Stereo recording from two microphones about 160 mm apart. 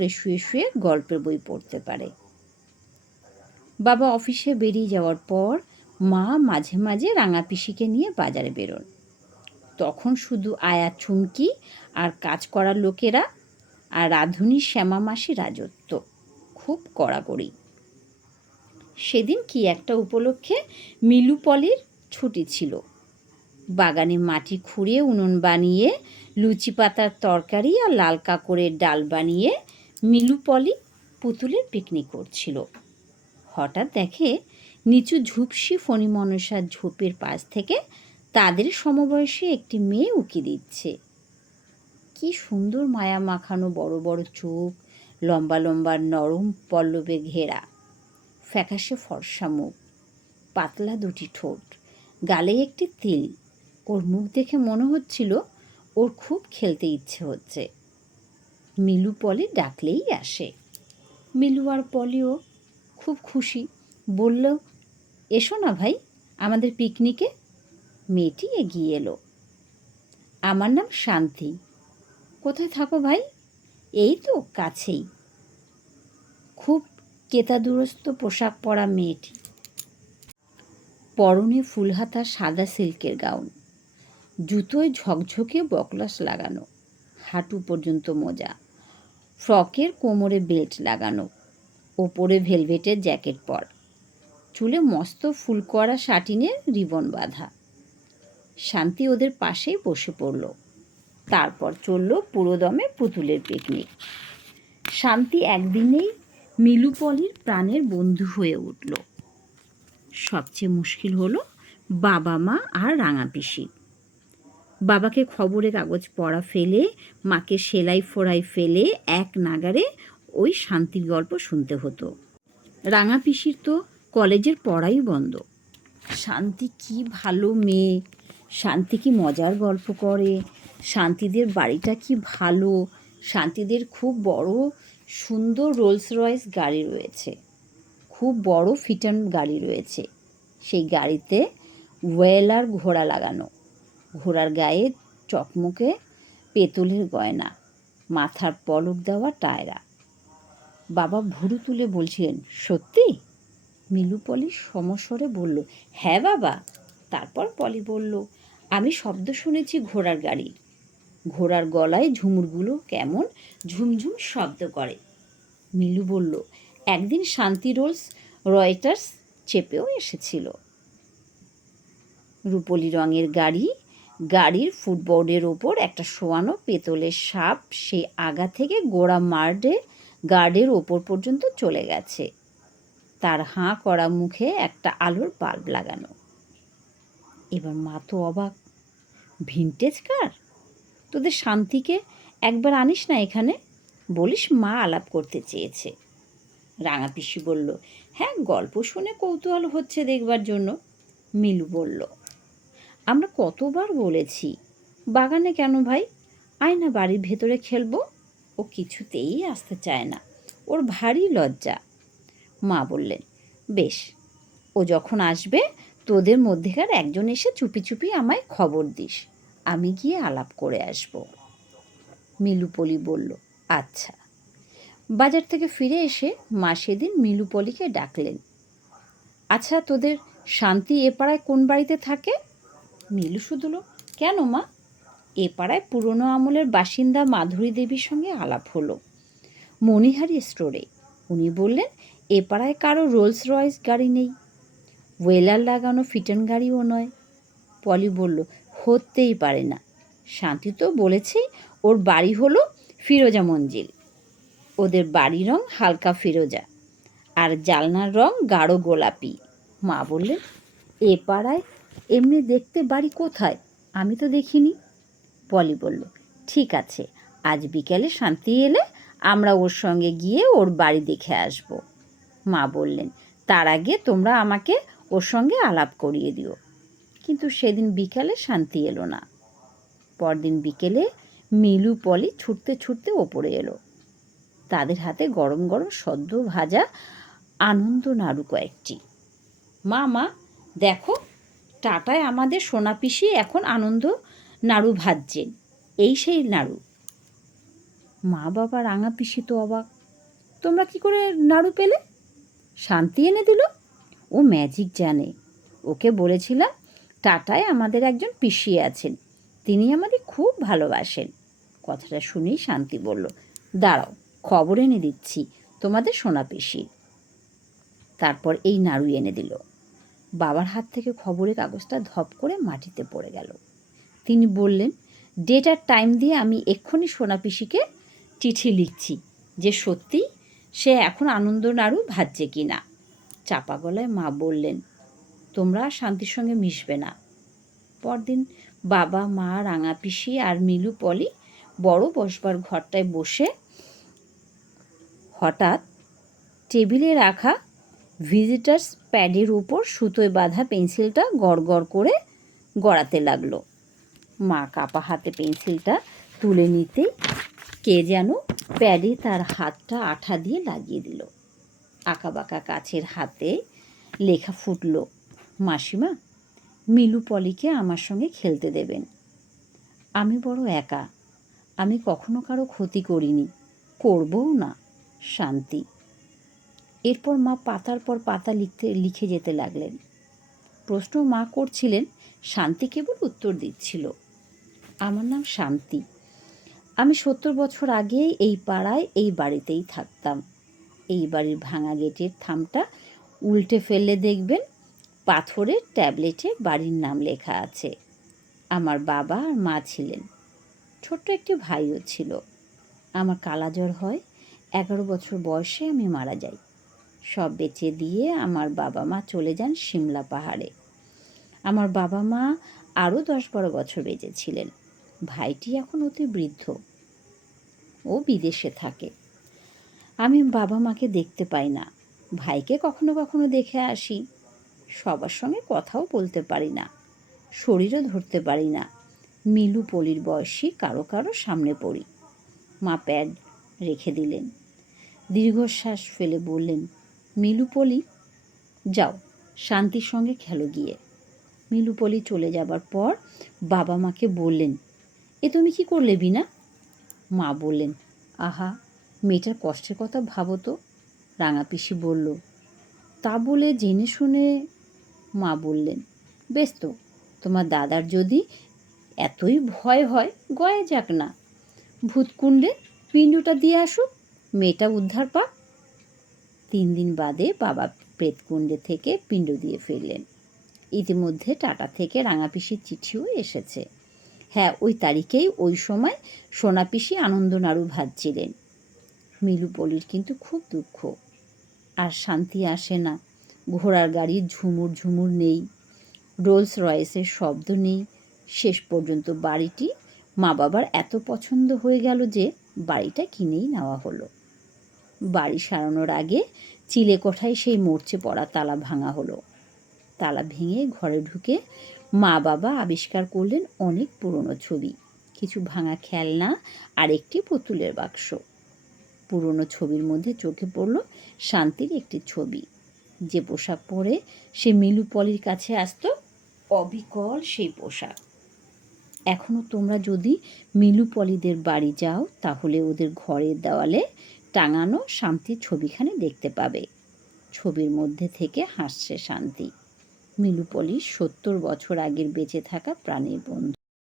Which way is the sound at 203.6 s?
35° right (ahead or behind).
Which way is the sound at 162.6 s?
40° right (ahead or behind).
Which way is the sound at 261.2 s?
20° right (ahead or behind).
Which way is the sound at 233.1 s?
35° right (ahead or behind).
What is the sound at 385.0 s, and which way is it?
Speech, 30° right (ahead or behind).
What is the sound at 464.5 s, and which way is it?
Speech, 20° right (ahead or behind).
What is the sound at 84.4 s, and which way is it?
Speech, 25° right (ahead or behind).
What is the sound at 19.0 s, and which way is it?
A woman's voice, 30° right (ahead or behind).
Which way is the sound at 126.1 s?
25° right (ahead or behind).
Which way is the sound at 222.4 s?
25° right (ahead or behind).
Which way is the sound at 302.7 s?
20° right (ahead or behind).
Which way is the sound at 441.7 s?
30° right (ahead or behind).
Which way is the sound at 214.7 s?
40° right (ahead or behind).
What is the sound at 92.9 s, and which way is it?
Speech, 30° right (ahead or behind).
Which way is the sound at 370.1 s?
25° right (ahead or behind).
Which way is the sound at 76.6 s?
25° right (ahead or behind).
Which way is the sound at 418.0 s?
25° right (ahead or behind).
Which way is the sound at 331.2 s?
30° right (ahead or behind).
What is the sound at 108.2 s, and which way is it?
Speech, 5° left (ahead or behind).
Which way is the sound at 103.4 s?
35° left (ahead or behind).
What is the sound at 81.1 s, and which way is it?
Speech, 25° right (ahead or behind).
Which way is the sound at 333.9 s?
30° right (ahead or behind).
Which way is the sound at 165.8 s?
35° right (ahead or behind).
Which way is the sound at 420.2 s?
30° right (ahead or behind).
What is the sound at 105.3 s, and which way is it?
Speech, 15° right (ahead or behind).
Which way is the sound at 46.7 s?
30° right (ahead or behind).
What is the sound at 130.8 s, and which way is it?
A woman's voice, 10° right (ahead or behind).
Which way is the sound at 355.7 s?
25° right (ahead or behind).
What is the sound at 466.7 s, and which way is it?
Speech, 20° right (ahead or behind).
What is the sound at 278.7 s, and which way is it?
Speech, 20° right (ahead or behind).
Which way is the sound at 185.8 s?
25° right (ahead or behind).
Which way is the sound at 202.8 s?
35° right (ahead or behind).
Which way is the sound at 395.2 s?
30° right (ahead or behind).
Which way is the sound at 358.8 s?
25° right (ahead or behind).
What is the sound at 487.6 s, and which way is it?
Speech, 25° right (ahead or behind).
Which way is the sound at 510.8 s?
25° right (ahead or behind).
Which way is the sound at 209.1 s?
40° right (ahead or behind).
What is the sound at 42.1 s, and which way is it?
Speech, 25° right (ahead or behind).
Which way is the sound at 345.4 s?
30° right (ahead or behind).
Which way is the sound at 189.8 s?
30° right (ahead or behind).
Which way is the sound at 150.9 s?
25° right (ahead or behind).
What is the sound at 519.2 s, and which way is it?
Speech, 35° right (ahead or behind).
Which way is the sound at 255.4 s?
35° right (ahead or behind).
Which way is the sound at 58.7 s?
30° right (ahead or behind).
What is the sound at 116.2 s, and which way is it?
A woman's voice, 15° right (ahead or behind).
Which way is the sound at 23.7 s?
30° right (ahead or behind).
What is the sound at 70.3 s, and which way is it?
Speech, 30° right (ahead or behind).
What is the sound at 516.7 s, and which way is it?
Speech, 50° right (ahead or behind).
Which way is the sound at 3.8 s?
25° right (ahead or behind).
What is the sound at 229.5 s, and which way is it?
A woman's voice, 25° right (ahead or behind).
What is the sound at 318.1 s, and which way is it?
Speech, 25° right (ahead or behind).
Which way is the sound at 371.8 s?
25° right (ahead or behind).